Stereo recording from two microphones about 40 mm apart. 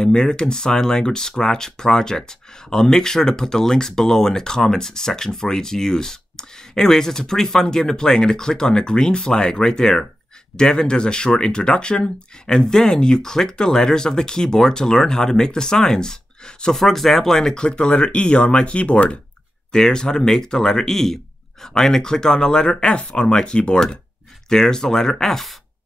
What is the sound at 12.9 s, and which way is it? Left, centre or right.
Speech, centre.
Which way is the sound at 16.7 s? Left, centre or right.
Centre.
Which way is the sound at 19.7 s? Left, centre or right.
Centre.